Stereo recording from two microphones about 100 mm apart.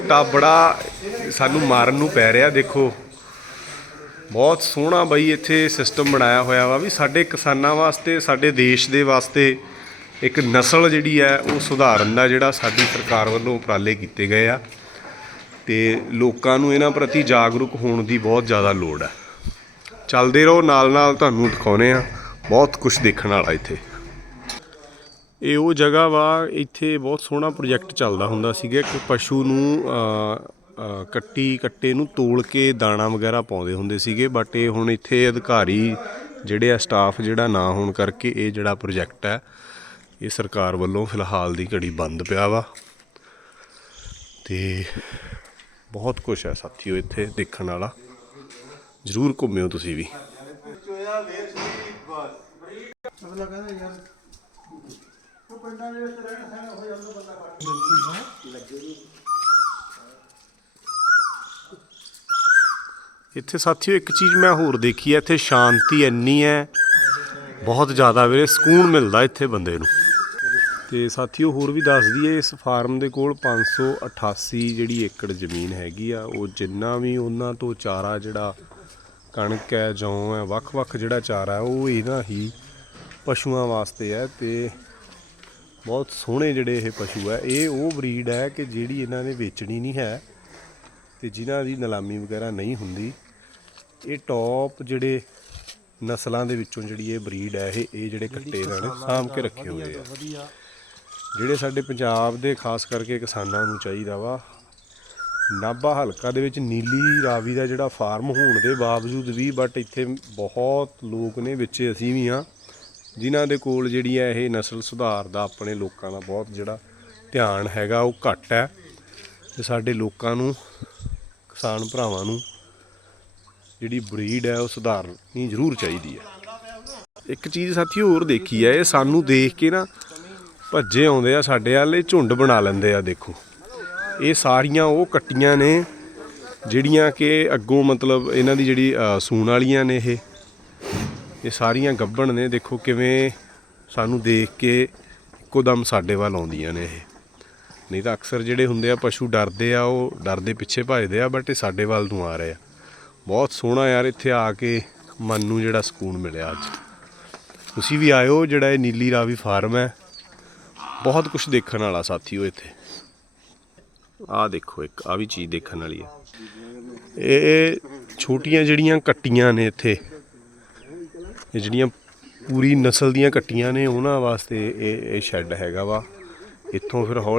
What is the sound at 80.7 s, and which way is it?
Speech, 25° left (ahead or behind).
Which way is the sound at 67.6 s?
5° left (ahead or behind).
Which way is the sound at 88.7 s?
30° left (ahead or behind).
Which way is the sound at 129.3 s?
5° left (ahead or behind).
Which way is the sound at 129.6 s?
20° left (ahead or behind).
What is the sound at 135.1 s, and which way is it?
Speech, 35° left (ahead or behind).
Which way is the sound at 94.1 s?
30° left (ahead or behind).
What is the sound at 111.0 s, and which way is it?
Speech, 20° left (ahead or behind).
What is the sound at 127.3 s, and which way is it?
Speech, 10° right (ahead or behind).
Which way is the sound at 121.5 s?
20° left (ahead or behind).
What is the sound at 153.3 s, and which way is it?
Speech, centre (ahead or behind).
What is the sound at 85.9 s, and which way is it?
Speech, 20° left (ahead or behind).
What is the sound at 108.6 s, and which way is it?
Speech, 30° left (ahead or behind).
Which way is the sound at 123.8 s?
25° left (ahead or behind).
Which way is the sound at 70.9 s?
35° left (ahead or behind).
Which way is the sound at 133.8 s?
15° left (ahead or behind).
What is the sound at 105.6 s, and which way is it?
Speech, 25° left (ahead or behind).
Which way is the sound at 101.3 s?
25° left (ahead or behind).